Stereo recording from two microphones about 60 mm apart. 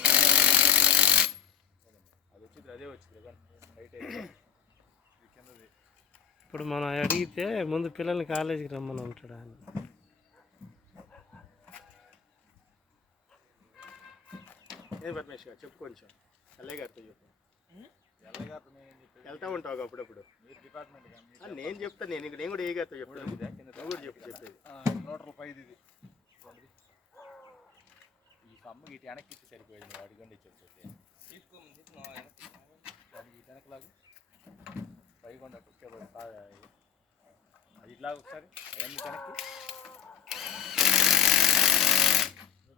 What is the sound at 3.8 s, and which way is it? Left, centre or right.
Cutlery, centre.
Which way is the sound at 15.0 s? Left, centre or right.
Centre.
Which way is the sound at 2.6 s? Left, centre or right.
Centre.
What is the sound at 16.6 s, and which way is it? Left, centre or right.
Speech, centre.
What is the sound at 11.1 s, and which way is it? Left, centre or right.
Dog, left.